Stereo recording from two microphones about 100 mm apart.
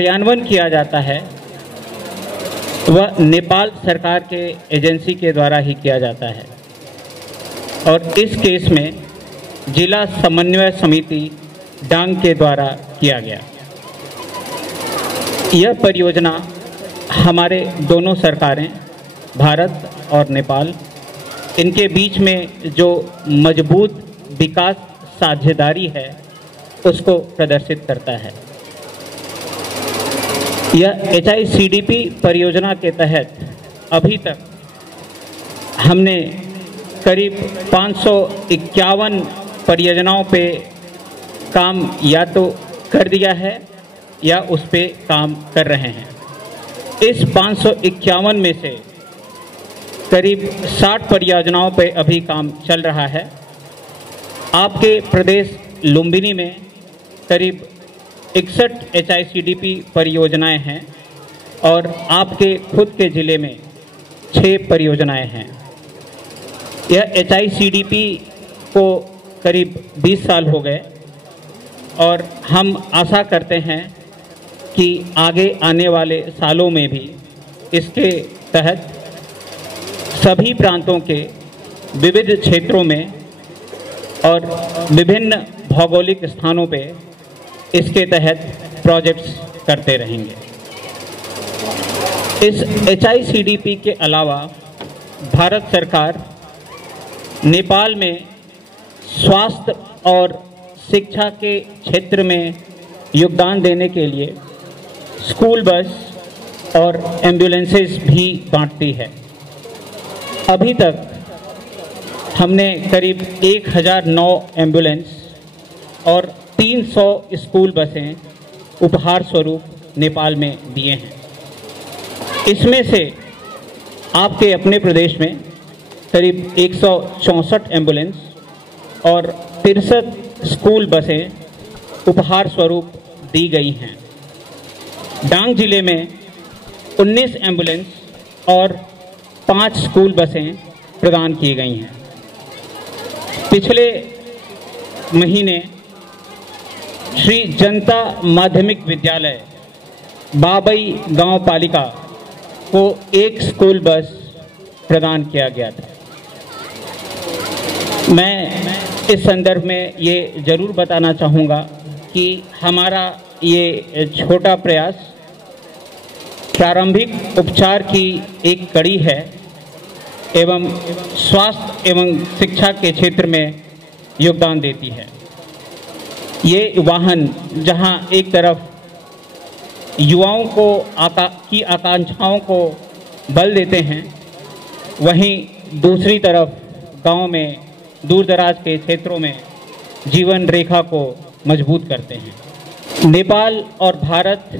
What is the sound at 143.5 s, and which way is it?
A man's voice, 25° left (ahead or behind).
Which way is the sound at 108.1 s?
30° left (ahead or behind).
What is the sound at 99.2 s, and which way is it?
Speech, 25° left (ahead or behind).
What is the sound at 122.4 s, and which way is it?
Speech, 25° left (ahead or behind).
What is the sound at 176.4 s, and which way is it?
A man's voice, 25° left (ahead or behind).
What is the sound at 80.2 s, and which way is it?
A man's voice, 25° left (ahead or behind).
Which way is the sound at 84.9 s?
25° left (ahead or behind).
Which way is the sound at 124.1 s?
25° left (ahead or behind).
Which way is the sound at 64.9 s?
25° left (ahead or behind).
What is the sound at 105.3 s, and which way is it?
Speech, 30° left (ahead or behind).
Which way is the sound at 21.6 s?
25° left (ahead or behind).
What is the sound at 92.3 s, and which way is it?
Speech, 25° left (ahead or behind).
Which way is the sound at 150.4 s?
25° left (ahead or behind).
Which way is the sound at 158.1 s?
25° left (ahead or behind).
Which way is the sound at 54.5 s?
25° left (ahead or behind).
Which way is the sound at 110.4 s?
30° left (ahead or behind).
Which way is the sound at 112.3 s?
30° left (ahead or behind).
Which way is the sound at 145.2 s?
25° left (ahead or behind).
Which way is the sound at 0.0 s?
25° left (ahead or behind).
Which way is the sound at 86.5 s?
25° left (ahead or behind).